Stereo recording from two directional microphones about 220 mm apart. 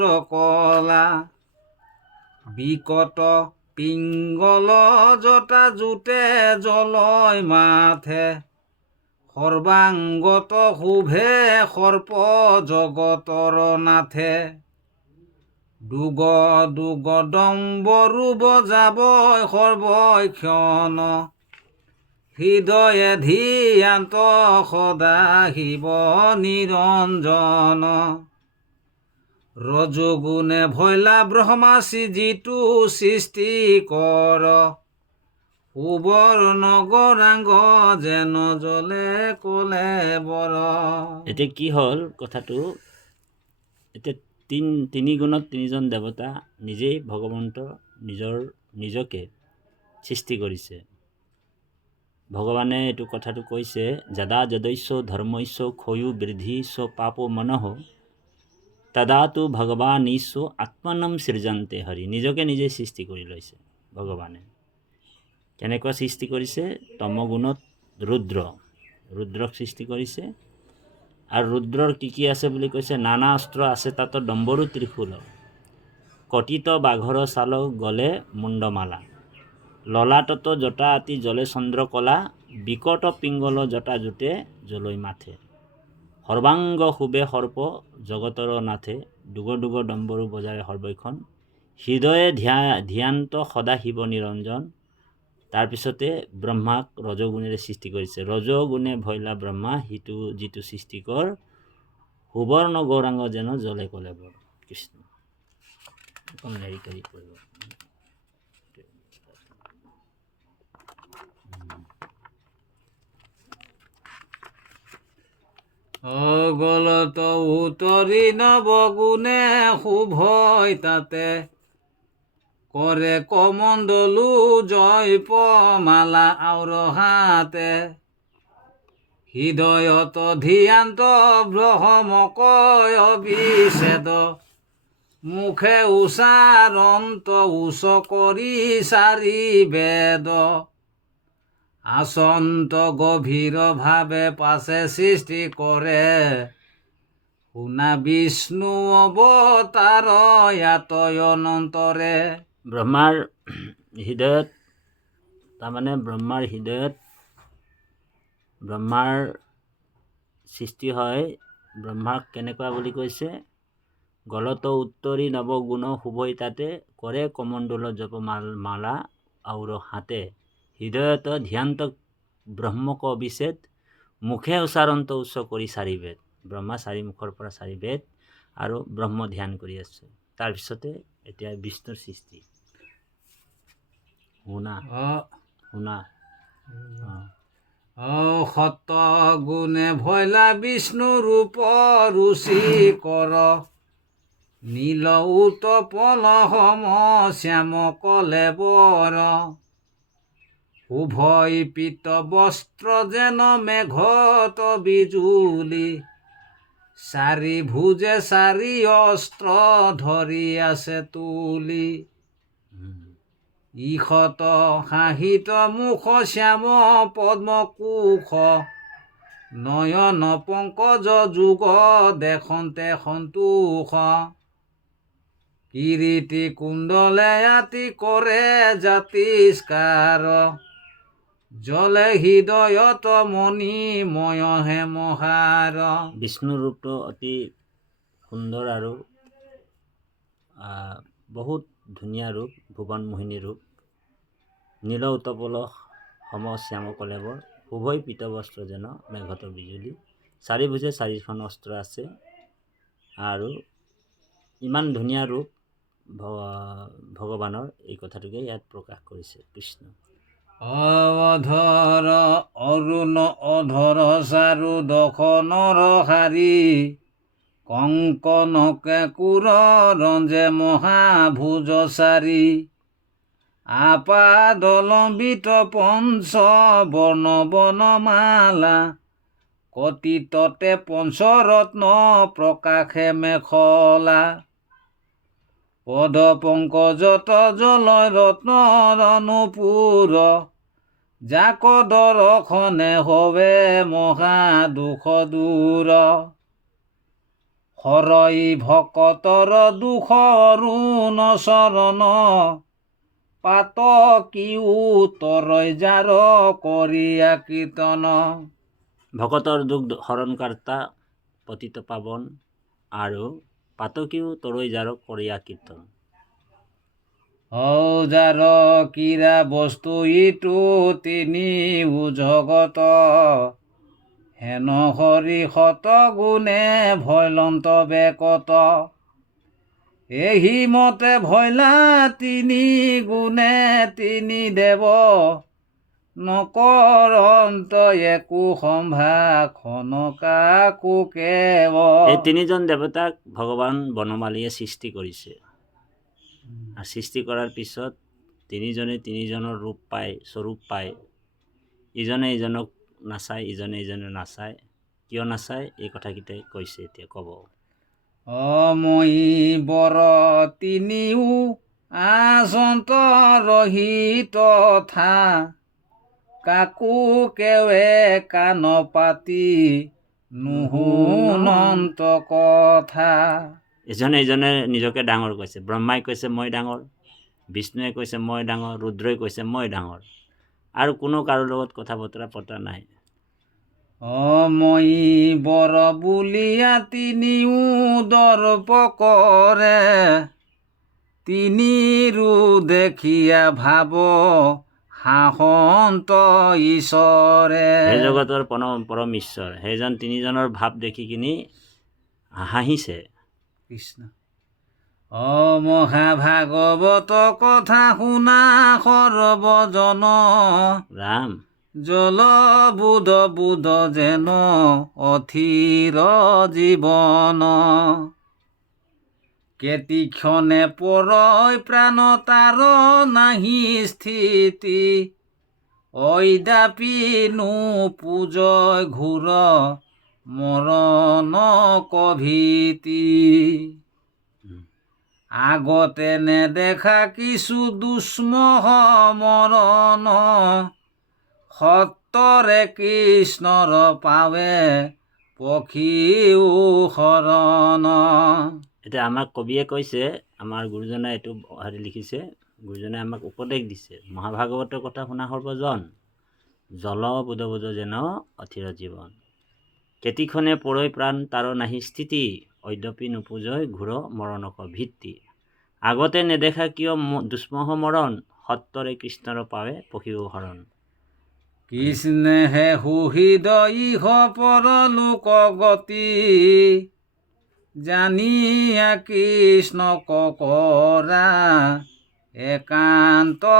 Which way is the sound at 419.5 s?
50° right (ahead or behind).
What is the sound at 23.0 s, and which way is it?
Mantra, 45° right (ahead or behind).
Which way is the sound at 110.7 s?
10° right (ahead or behind).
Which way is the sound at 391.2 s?
50° right (ahead or behind).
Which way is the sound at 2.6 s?
45° right (ahead or behind).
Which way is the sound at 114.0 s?
5° right (ahead or behind).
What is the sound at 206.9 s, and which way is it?
Speech, 45° right (ahead or behind).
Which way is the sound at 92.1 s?
30° right (ahead or behind).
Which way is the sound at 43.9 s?
30° right (ahead or behind).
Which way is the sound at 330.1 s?
40° right (ahead or behind).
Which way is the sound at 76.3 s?
30° right (ahead or behind).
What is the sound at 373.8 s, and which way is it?
A man's voice, centre (ahead or behind).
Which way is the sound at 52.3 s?
30° right (ahead or behind).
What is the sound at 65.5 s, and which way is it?
Speech, 35° right (ahead or behind).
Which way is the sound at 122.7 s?
45° right (ahead or behind).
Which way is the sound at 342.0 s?
Centre (ahead or behind).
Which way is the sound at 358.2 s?
40° right (ahead or behind).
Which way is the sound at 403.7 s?
50° right (ahead or behind).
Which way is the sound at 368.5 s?
40° right (ahead or behind).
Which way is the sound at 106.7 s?
10° right (ahead or behind).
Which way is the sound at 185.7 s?
20° right (ahead or behind).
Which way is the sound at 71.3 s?
30° right (ahead or behind).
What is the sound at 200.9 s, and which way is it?
Mantra, 45° right (ahead or behind).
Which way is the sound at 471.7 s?
50° right (ahead or behind).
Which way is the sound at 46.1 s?
30° right (ahead or behind).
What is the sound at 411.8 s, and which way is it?
Mantra, 50° right (ahead or behind).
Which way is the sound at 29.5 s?
45° right (ahead or behind).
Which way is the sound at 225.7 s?
45° right (ahead or behind).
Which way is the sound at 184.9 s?
45° right (ahead or behind).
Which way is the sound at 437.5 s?
50° right (ahead or behind).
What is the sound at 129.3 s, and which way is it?
Mantra, 45° right (ahead or behind).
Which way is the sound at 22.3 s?
45° right (ahead or behind).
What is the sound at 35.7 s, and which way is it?
Mantra, 45° right (ahead or behind).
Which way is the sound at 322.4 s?
35° right (ahead or behind).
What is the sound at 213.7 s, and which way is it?
Mantra, 45° right (ahead or behind).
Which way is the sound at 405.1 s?
50° right (ahead or behind).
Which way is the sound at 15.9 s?
45° right (ahead or behind).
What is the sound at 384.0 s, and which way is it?
Mantra, 40° right (ahead or behind).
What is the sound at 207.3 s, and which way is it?
Mantra, 45° right (ahead or behind).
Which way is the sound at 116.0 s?
45° right (ahead or behind).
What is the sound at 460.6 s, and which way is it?
Speech, 5° left (ahead or behind).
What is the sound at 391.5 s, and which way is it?
Mantra, 55° right (ahead or behind).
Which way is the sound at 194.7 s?
45° right (ahead or behind).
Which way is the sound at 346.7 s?
Centre (ahead or behind).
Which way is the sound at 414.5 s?
50° right (ahead or behind).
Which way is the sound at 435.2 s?
55° right (ahead or behind).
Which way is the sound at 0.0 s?
45° right (ahead or behind).